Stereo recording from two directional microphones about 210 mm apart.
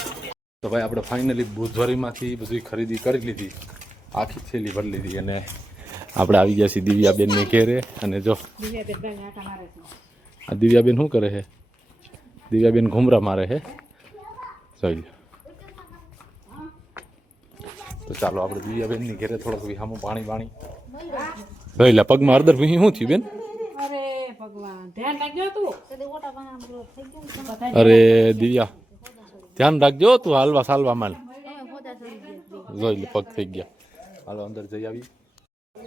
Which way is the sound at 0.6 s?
Centre (ahead or behind).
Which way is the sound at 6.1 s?
5° right (ahead or behind).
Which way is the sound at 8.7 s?
35° right (ahead or behind).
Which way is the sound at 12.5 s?
Centre (ahead or behind).